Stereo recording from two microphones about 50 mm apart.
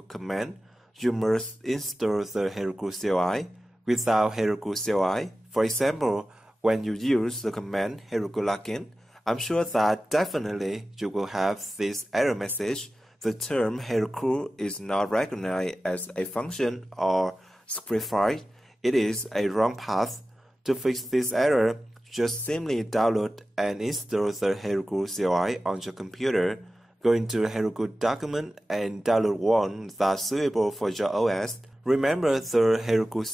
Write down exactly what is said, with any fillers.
command, you must install the Heroku C L I. Without Heroku C L I, for example, when you use the command Heroku login, I'm sure that definitely you will have this error message. The term Heroku is not recognized as a function or script file. It is a wrong path. To fix this error, just simply download and install the Heroku C L I on your computer. Go into Heroku document and download one that's suitable for your O S. Remember, the Heroku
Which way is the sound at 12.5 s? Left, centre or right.
Centre.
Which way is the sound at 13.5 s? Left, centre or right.
Centre.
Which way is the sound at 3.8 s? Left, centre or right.
Centre.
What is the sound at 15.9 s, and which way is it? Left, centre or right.
Speech, left.